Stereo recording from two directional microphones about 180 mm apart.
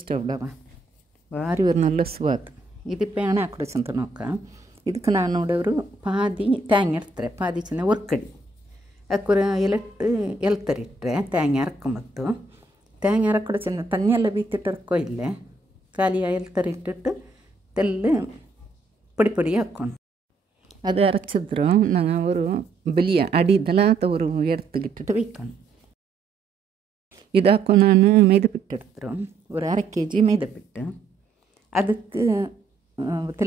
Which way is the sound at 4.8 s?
35° right (ahead or behind).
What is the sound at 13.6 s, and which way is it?
Speech, 25° right (ahead or behind).